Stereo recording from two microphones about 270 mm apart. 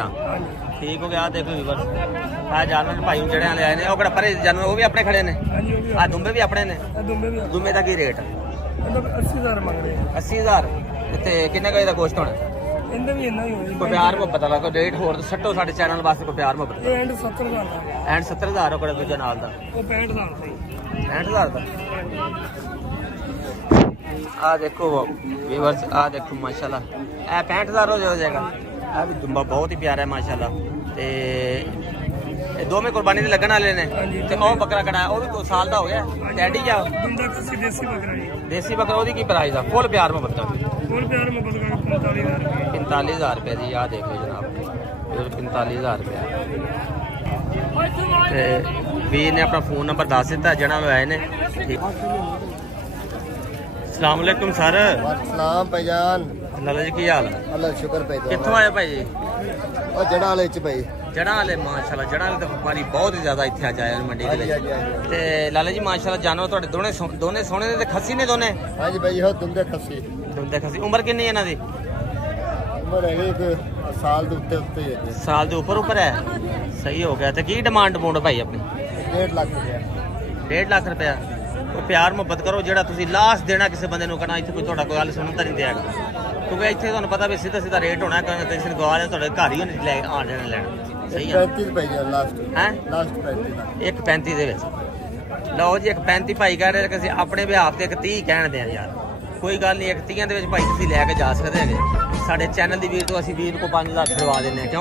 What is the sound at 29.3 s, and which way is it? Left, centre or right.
Speech, centre.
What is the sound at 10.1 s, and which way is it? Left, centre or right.
A man's voice, centre.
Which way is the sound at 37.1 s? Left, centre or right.
Right.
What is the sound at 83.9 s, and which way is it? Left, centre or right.
Speech, centre.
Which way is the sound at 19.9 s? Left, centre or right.
Left.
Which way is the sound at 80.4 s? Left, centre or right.
Centre.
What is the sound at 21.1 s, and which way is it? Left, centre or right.
A man's voice, centre.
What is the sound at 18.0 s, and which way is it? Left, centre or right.
A man's voice, centre.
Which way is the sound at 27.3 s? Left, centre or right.
Centre.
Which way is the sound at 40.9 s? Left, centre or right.
Right.